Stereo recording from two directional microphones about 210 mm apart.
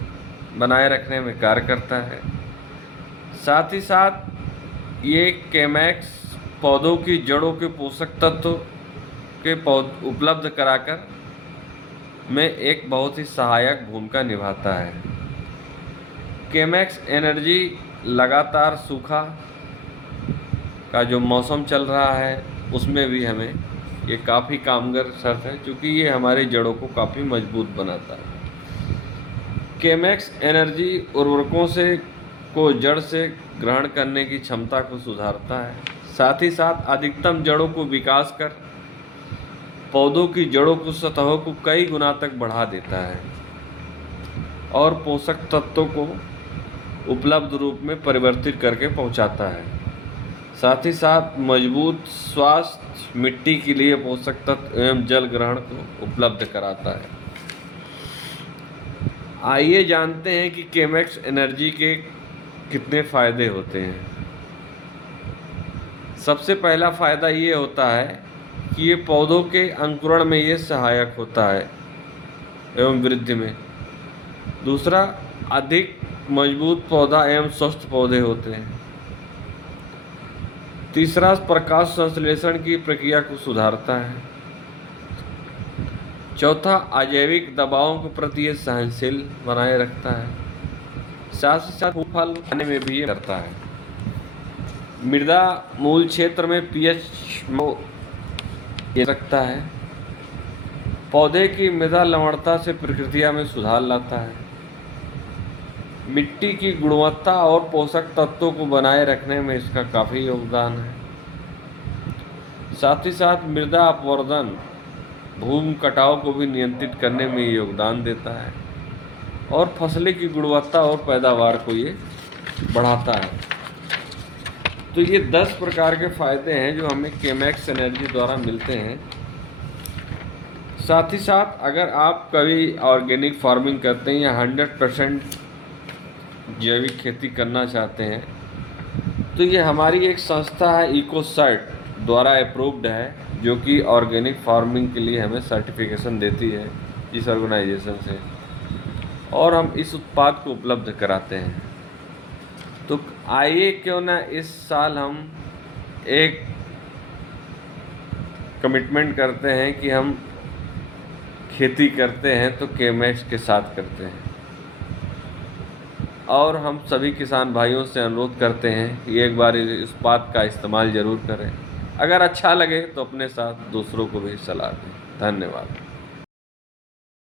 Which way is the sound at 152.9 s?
15° left (ahead or behind).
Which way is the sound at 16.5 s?
15° left (ahead or behind).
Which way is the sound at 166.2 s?
10° left (ahead or behind).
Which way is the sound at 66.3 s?
15° left (ahead or behind).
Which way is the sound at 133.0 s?
20° left (ahead or behind).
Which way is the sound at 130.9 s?
25° left (ahead or behind).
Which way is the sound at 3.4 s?
15° left (ahead or behind).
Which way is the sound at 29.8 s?
20° left (ahead or behind).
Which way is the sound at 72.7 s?
15° left (ahead or behind).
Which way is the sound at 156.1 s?
10° left (ahead or behind).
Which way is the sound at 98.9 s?
20° left (ahead or behind).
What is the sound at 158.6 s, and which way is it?
A man's voice, 15° left (ahead or behind).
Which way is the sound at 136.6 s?
20° left (ahead or behind).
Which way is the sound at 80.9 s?
15° left (ahead or behind).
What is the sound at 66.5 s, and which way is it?
A man's voice, 15° left (ahead or behind).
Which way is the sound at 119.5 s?
15° left (ahead or behind).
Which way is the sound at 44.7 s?
15° left (ahead or behind).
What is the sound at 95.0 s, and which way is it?
Speech, 15° left (ahead or behind).